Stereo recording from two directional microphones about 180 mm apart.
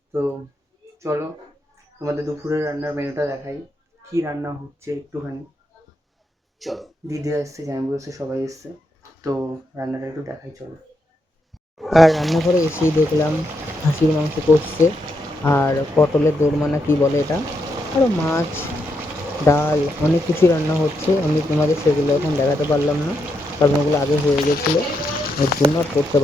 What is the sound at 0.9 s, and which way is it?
A man's voice, 15° right (ahead or behind).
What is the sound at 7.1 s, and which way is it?
A man's voice, 20° right (ahead or behind).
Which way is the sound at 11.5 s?
Centre (ahead or behind).